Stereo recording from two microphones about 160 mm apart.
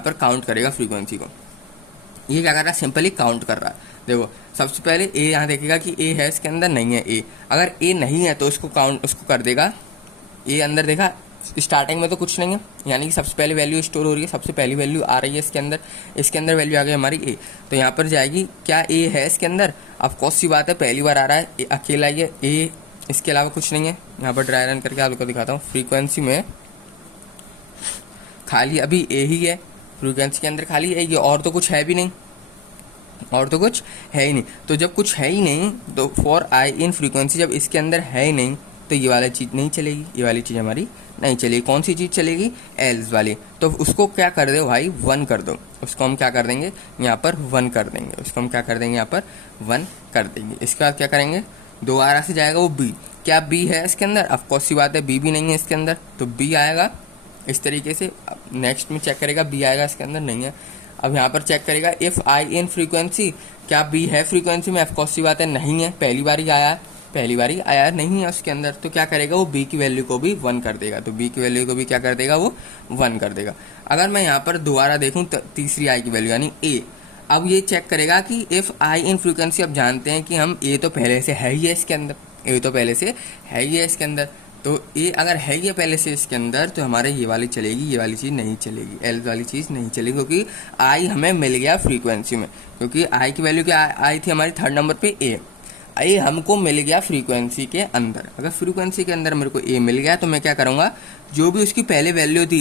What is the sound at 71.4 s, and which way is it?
Speech, 75° left (ahead or behind).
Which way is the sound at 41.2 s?
65° left (ahead or behind).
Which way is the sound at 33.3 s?
90° left.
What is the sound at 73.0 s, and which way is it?
Speech, 60° left (ahead or behind).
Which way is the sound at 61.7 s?
50° left (ahead or behind).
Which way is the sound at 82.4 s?
60° left (ahead or behind).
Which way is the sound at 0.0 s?
90° left.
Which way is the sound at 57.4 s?
55° left (ahead or behind).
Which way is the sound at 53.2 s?
65° left (ahead or behind).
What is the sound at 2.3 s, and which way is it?
Speech, 90° left.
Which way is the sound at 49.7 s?
70° left (ahead or behind).